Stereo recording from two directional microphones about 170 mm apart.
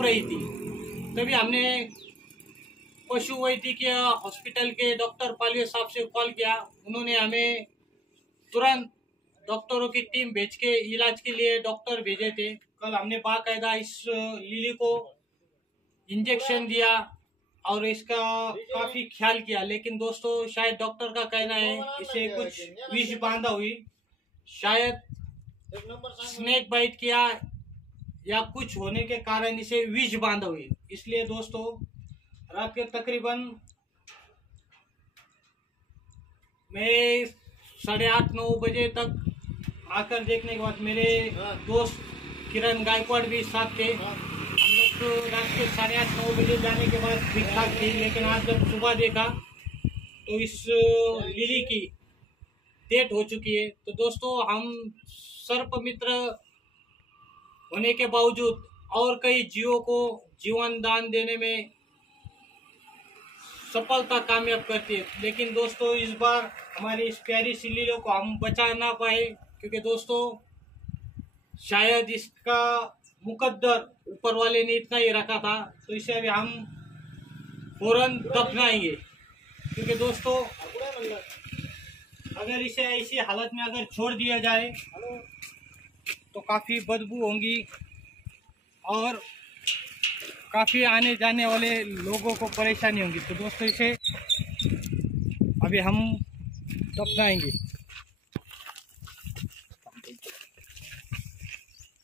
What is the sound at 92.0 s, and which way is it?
Speech, 15° left (ahead or behind).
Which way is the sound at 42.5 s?
Centre (ahead or behind).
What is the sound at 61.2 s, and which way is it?
Speech, centre (ahead or behind).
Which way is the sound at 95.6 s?
5° left (ahead or behind).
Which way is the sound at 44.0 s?
40° left (ahead or behind).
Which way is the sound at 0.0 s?
Centre (ahead or behind).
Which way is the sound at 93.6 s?
5° left (ahead or behind).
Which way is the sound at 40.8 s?
Centre (ahead or behind).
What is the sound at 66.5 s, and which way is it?
Speech, 55° left (ahead or behind).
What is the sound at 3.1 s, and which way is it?
Speech, 5° right (ahead or behind).